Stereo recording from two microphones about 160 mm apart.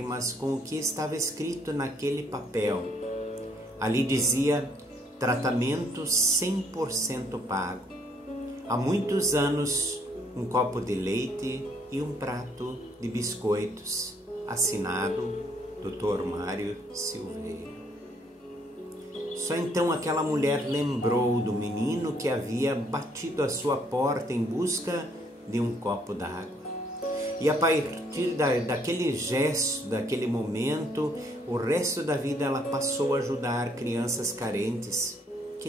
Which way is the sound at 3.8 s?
20° right (ahead or behind).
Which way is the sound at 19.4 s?
20° right (ahead or behind).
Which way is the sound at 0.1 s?
20° right (ahead or behind).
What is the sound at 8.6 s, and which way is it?
Speech, 20° right (ahead or behind).